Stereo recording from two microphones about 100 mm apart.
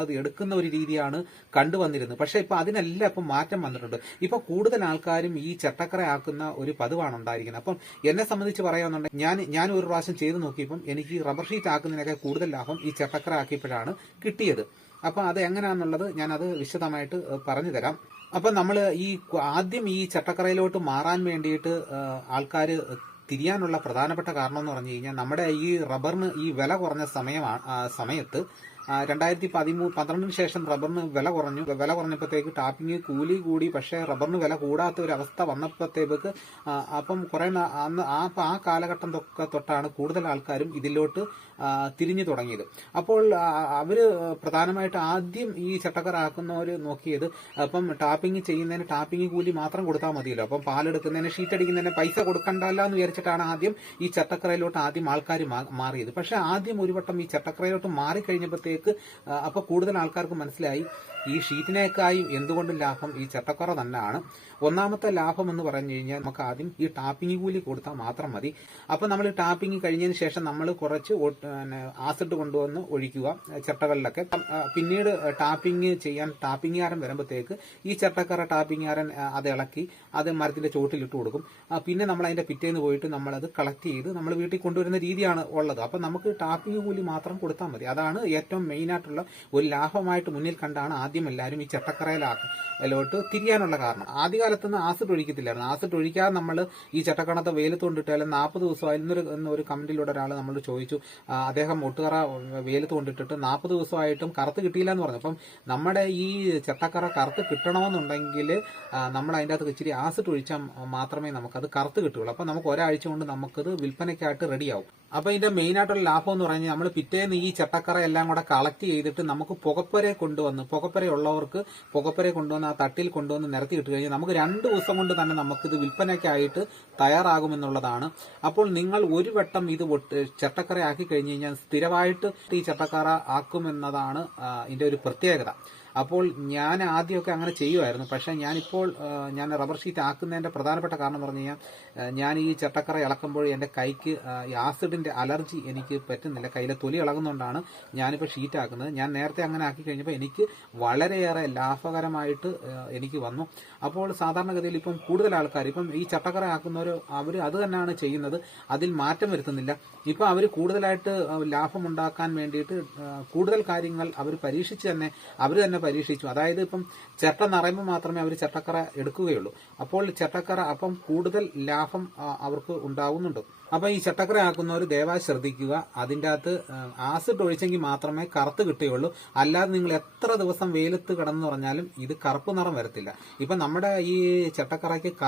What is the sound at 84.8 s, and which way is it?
Speech, 10° right (ahead or behind).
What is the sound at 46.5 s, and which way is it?
Speech, 15° right (ahead or behind).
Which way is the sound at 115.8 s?
55° right (ahead or behind).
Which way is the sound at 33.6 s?
15° right (ahead or behind).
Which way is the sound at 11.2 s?
5° right (ahead or behind).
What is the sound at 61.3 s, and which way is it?
Speech, 15° right (ahead or behind).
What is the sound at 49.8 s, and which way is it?
Speech, 10° right (ahead or behind).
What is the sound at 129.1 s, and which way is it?
Speech, 30° right (ahead or behind).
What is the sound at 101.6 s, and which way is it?
Speech, 10° right (ahead or behind).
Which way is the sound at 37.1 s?
10° right (ahead or behind).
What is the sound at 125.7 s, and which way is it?
Speech, 65° right (ahead or behind).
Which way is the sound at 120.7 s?
60° right (ahead or behind).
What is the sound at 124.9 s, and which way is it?
Speech, 80° right.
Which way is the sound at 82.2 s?
15° right (ahead or behind).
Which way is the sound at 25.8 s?
5° right (ahead or behind).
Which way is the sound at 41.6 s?
15° right (ahead or behind).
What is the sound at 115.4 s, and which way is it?
Speech, 50° right (ahead or behind).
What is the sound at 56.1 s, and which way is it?
Speech, 15° right (ahead or behind).